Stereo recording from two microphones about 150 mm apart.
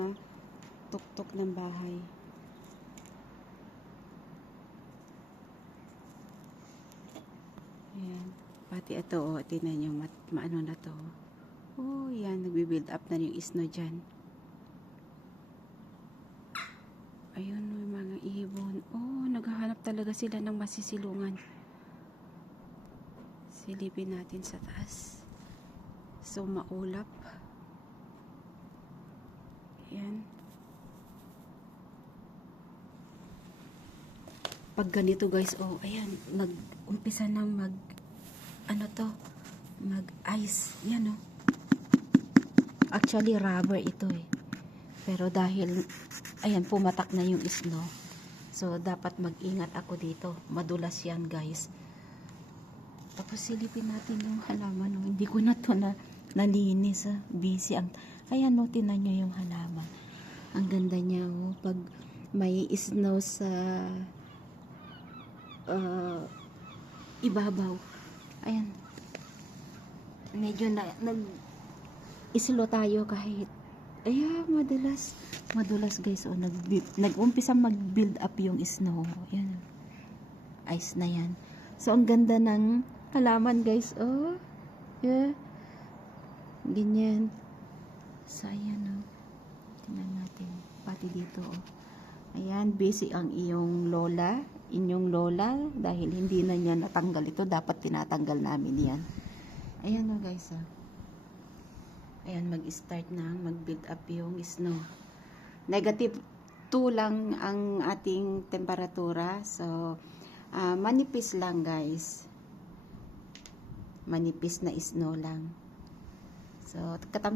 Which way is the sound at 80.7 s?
20° left (ahead or behind).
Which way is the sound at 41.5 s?
5° left (ahead or behind).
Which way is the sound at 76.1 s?
15° left (ahead or behind).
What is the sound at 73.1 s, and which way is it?
Speech, 5° left (ahead or behind).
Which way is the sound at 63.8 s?
55° left (ahead or behind).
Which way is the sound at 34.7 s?
55° left (ahead or behind).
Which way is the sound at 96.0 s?
5° left (ahead or behind).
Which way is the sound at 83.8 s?
30° left (ahead or behind).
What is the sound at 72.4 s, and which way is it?
Speech, 40° left (ahead or behind).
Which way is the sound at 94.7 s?
45° left (ahead or behind).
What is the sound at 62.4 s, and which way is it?
Speech, centre (ahead or behind).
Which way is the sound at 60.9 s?
60° left (ahead or behind).